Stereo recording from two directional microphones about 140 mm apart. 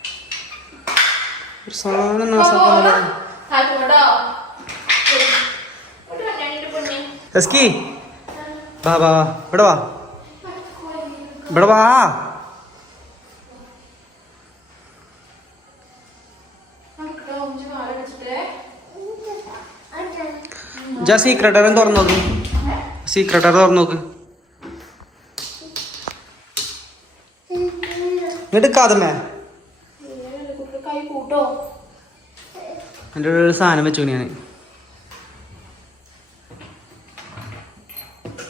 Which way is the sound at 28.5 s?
20° right (ahead or behind).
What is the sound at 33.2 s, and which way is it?
A man's voice, 5° right (ahead or behind).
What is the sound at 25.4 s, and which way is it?
Tap, 5° right (ahead or behind).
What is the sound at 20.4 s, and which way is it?
A woman's voice, 15° right (ahead or behind).